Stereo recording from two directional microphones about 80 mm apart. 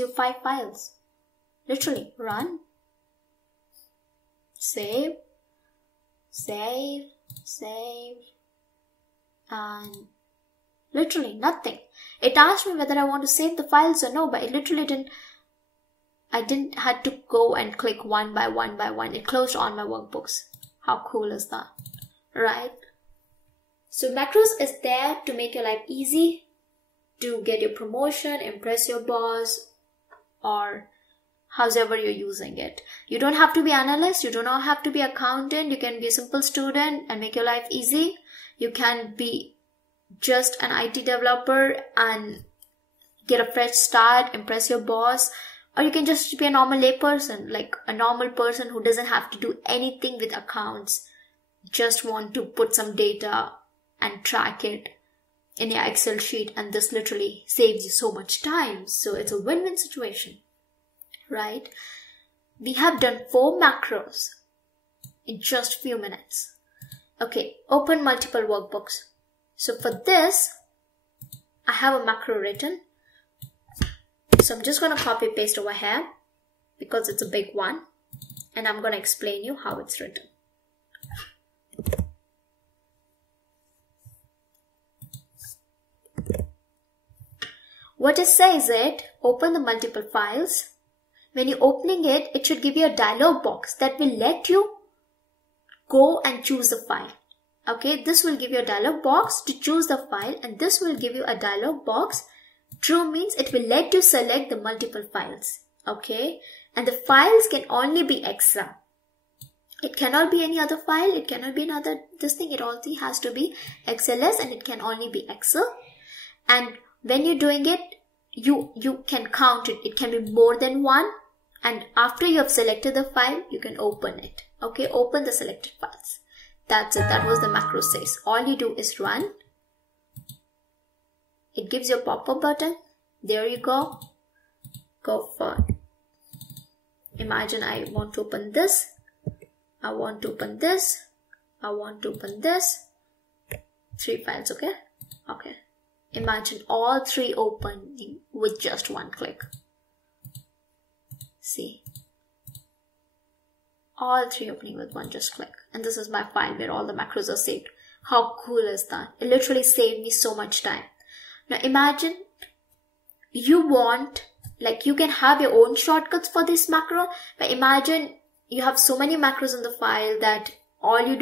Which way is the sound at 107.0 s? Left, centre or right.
Left.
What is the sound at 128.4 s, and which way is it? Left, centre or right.
Speech, left.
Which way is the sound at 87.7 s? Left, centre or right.
Left.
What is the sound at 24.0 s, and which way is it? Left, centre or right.
Speech, left.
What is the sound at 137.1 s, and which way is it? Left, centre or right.
Speech, left.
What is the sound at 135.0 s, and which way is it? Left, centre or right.
Speech, left.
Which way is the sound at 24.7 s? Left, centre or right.
Left.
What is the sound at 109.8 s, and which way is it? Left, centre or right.
Speech, left.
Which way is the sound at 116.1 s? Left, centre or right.
Left.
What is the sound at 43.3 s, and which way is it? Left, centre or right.
A woman's voice, left.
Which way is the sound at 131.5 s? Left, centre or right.
Left.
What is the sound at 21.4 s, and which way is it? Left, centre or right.
A woman's voice, left.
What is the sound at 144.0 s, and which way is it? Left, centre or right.
Speech, left.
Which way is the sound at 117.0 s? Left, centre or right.
Left.